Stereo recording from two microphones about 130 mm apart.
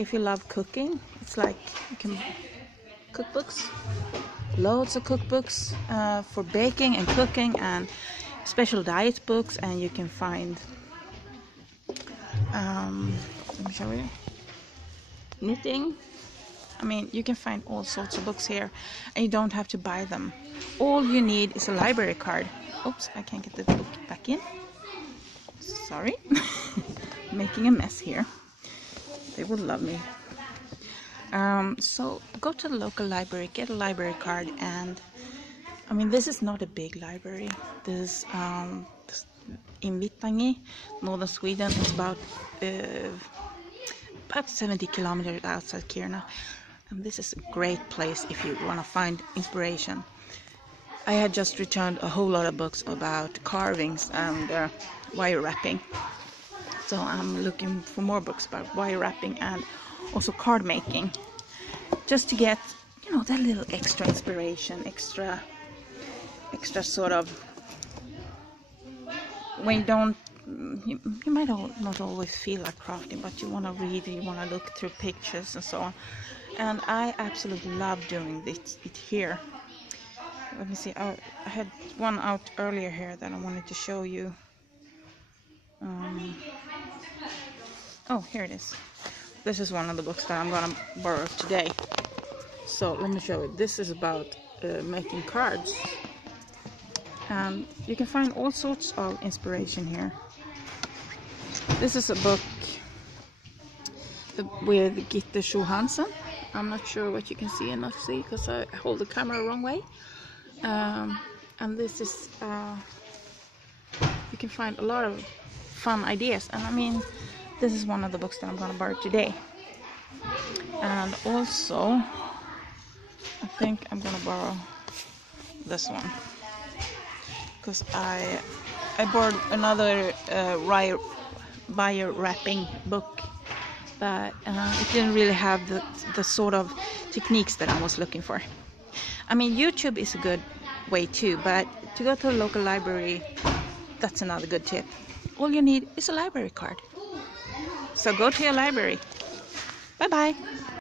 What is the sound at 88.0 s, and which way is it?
Speech, 10° left (ahead or behind).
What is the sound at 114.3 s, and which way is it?
Speech, 5° left (ahead or behind).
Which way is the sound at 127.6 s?
15° left (ahead or behind).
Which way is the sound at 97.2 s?
15° left (ahead or behind).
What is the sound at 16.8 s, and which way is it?
Speech, centre (ahead or behind).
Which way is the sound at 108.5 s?
25° left (ahead or behind).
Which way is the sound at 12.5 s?
25° left (ahead or behind).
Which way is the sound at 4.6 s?
25° left (ahead or behind).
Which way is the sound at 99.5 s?
20° left (ahead or behind).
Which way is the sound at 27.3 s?
10° left (ahead or behind).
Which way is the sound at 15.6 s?
50° left (ahead or behind).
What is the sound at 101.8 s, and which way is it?
Speech, 15° left (ahead or behind).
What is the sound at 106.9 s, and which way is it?
Speech, 10° left (ahead or behind).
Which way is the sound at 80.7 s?
5° left (ahead or behind).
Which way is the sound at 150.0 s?
Centre (ahead or behind).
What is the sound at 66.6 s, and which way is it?
Speech, 5° left (ahead or behind).